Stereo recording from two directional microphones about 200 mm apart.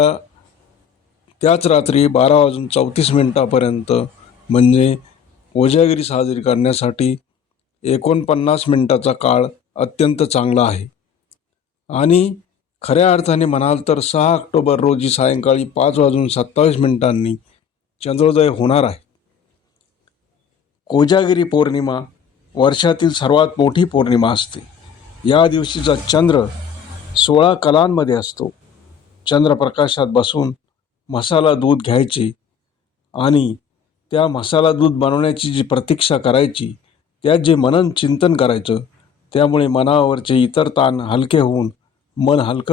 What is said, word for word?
त्याच रात्री बारा वाजून चौतीस मिनिटापर्यंत म्हणजे कोजागिरी साजरी करण्यासाठी एकोणपन्नास मिनिटाचा काळ अत्यंत चांगला आहे. आणि खऱ्या अर्थाने म्हणाल तर सहा ऑक्टोबर रोजी सायंकाळी पाच वाजून सत्तावीस मिनिटांनी चंद्रोदय होणार आहे. कोजागिरी पौर्णिमा वर्षातील सर्वात मोठी पौर्णिमा असते. या दिवशीचा चंद्र सोळा कलांमध्ये असतो. चंद्रप्रकाशात बसून मसाला दूध घ्यायचे आणि त्या मसाला दूध बनवण्याची जी प्रतीक्षा करायची, त्यात जे मनन चिंतन करायचं, त्यामुळे मनावरचे इतर ताण हलके होऊन मन हलकं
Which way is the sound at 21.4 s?
20° left (ahead or behind).